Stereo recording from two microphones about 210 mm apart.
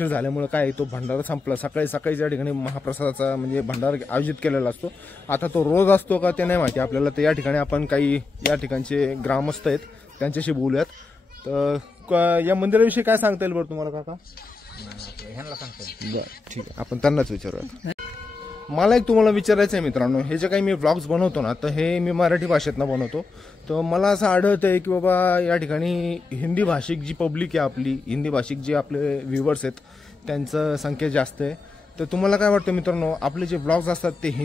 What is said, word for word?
झाल्यामुळे काय तो भंडारा संपला। सकाळी सकाळी या ठिकाणी महाप्रसादाचा म्हणजे भंडारा आयोजित केलेला असतो। आता तो रोज असतो का ते नाही माहिती आपल्याला। तर या ठिकाणी आपण काही या ठिकाणचे ग्रामस्थ आहेत त्यांच्याशी बोलूयात। तर या मंदिराविषयी काय सांगता येईल बरं तुम्हाला काका? ह्यांना सांगता येईल। ठीक आहे, आपण त्यांनाच विचारूयात। मला एक तुम्हाला विचारायचं आहे मित्रांनो, हे जे काही मी व्लॉग्स बनवतो ना तर हे मी मराठी भाषेतनं बनवतो। तर मला असं आढळतं आहे की बाबा या ठिकाणी हिंदी भाषिक जी पब्लिक आहे आपली, हिंदी भाषिक जे आपले व्ह्युअर्स आहेत त्यांचं संख्या जास्त आहे। तर तुम्हाला काय वाटतं मित्रांनो, आपले जे व्लॉग्स असतात ते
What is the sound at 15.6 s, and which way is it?
Speech, 45° left (ahead or behind).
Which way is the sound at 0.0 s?
10° left (ahead or behind).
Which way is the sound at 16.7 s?
5° right (ahead or behind).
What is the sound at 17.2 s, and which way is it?
Speech, centre (ahead or behind).